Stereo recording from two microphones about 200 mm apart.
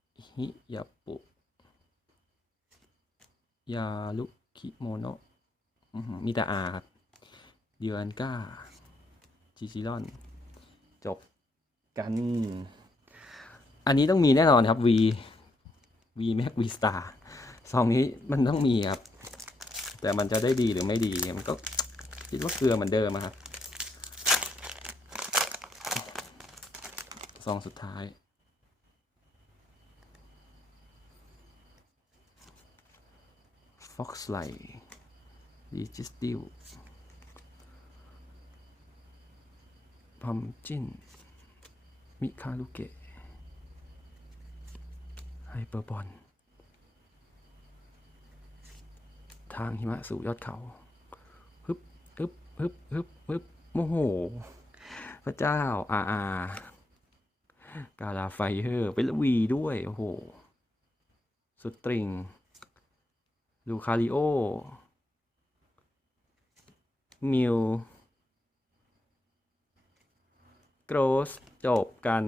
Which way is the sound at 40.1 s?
10° left (ahead or behind).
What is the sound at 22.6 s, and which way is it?
Speech, 20° left (ahead or behind).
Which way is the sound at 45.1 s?
5° left (ahead or behind).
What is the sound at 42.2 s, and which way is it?
Speech, 10° left (ahead or behind).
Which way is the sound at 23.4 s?
5° right (ahead or behind).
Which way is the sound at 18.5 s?
25° left (ahead or behind).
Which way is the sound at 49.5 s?
10° left (ahead or behind).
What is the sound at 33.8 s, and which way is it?
Speech, 15° left (ahead or behind).